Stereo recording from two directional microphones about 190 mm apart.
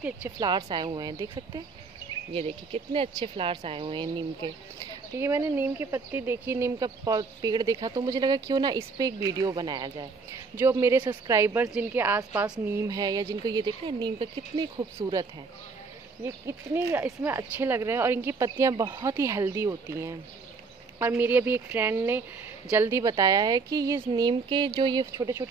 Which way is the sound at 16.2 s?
10° right (ahead or behind).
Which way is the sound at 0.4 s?
25° right (ahead or behind).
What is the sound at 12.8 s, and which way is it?
Speech, 20° right (ahead or behind).